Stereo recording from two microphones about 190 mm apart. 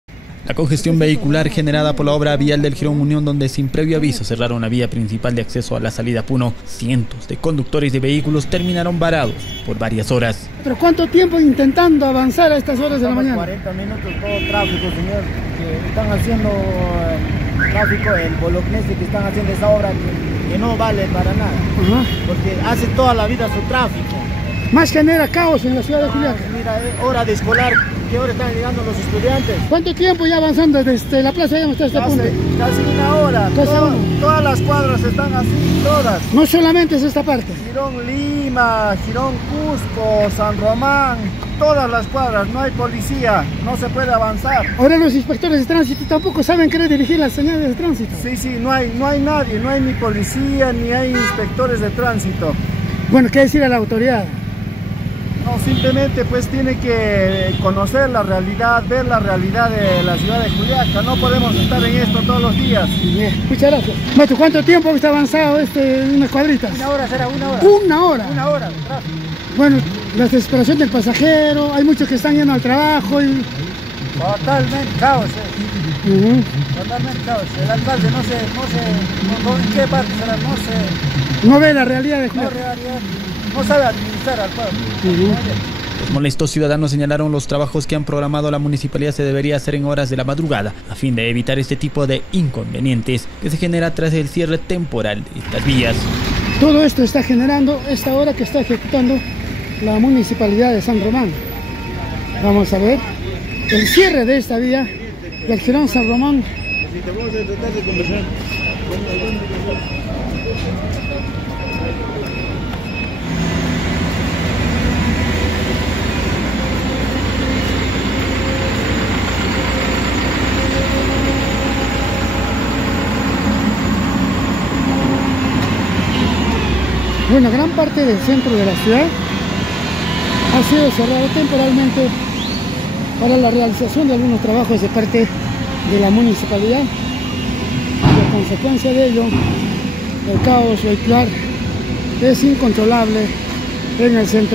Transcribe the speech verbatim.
La congestión vehicular generada por la obra vial del Jirón Unión, donde sin previo aviso cerraron una vía principal de acceso a la salida Puno, cientos de conductores de vehículos terminaron varados por varias horas. ¿Pero cuánto tiempo intentando avanzar a estas horas de la mañana? cuarenta minutos todo tráfico, señor, que están haciendo eh, tráfico, el bolognese que están haciendo esa obra que, que no vale para nada, uh-huh. porque hace toda la vida su tráfico. Más genera caos en la ciudad de Juliaca. Mira, es hora de escolar, ¿qué hora están llegando los estudiantes? ¿Cuánto tiempo ya avanzando desde la plaza hasta este punto? Casi una hora, Todo, todas las cuadras están así, todas. No solamente es esta parte. Jirón Lima, Jirón Cusco, San Román, todas las cuadras, no hay policía, no se puede avanzar. Ahora los inspectores de tránsito tampoco saben querer dirigir las señales de tránsito. Sí, sí, no hay, no hay nadie, no hay ni policía, ni hay inspectores de tránsito. Bueno, ¿qué decir a la autoridad? No, simplemente pues tiene que conocer la realidad, ver la realidad de la ciudad de Juliaca. No podemos estar en esto todos los días. Bien, muchas gracias. Maestro, ¿cuánto tiempo está avanzado este, unas cuadritas? Una hora será, una hora. ¿Una hora? Una hora de tráfico. Bueno, la desesperación del pasajero, hay muchos que están yendo al trabajo y... Totalmente caos, eh. uh-huh. Totalmente caos. El alcalde no sé, no sé, no, no, en qué parte será, no sé. No ve la realidad de Juliaca. No, realidad. No sabe administrar al pueblo. Uh-huh. Los molestos ciudadanos señalaron los trabajos que han programado la municipalidad se debería hacer en horas de la madrugada, a fin de evitar este tipo de inconvenientes que se genera tras el cierre temporal de estas vías. Todo esto está generando esta hora que está ejecutando la municipalidad de San Román. Vamos a ver el cierre de esta vía del Jirón San Román. Bueno, gran parte del centro de la ciudad ha sido cerrado temporalmente para la realización de algunos trabajos de parte de la municipalidad. Y a consecuencia de ello, el caos vehicular es incontrolable en el centro.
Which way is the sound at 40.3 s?
10° left (ahead or behind).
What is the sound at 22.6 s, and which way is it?
Speech, centre (ahead or behind).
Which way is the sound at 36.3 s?
20° left (ahead or behind).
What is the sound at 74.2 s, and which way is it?
Speech, 10° left (ahead or behind).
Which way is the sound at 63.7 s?
5° left (ahead or behind).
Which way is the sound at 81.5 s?
10° left (ahead or behind).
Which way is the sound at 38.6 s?
10° left (ahead or behind).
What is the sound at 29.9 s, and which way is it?
Speech, 25° left (ahead or behind).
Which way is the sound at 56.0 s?
5° left (ahead or behind).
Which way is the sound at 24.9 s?
15° left (ahead or behind).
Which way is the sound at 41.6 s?
5° left (ahead or behind).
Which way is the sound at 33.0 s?
10° left (ahead or behind).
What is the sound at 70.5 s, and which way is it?
Speech, 20° left (ahead or behind).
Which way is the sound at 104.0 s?
20° left (ahead or behind).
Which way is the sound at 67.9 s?
20° left (ahead or behind).